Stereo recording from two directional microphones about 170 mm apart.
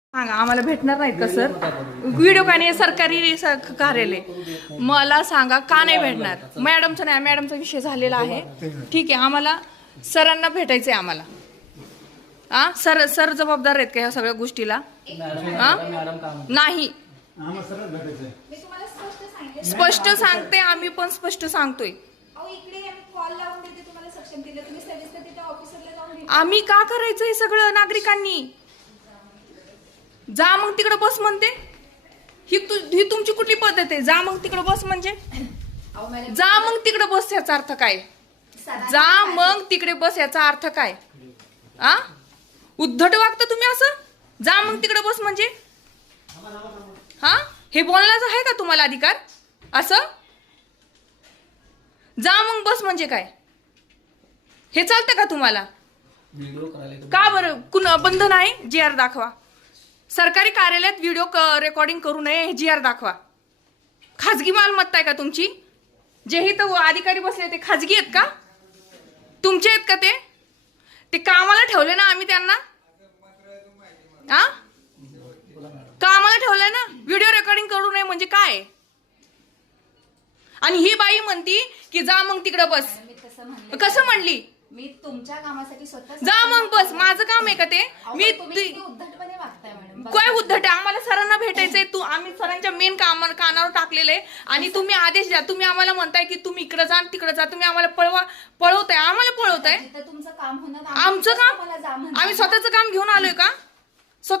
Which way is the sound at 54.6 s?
5° left (ahead or behind).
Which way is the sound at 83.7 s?
10° left (ahead or behind).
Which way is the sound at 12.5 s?
5° left (ahead or behind).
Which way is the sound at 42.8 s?
Centre (ahead or behind).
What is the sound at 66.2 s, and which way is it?
A woman's voice, 5° right (ahead or behind).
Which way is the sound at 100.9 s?
10° left (ahead or behind).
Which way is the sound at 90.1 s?
10° left (ahead or behind).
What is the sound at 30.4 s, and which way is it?
A woman's voice, 15° left (ahead or behind).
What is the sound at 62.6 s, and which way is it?
A woman's voice, 5° left (ahead or behind).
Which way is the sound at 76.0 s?
5° left (ahead or behind).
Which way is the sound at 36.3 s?
5° left (ahead or behind).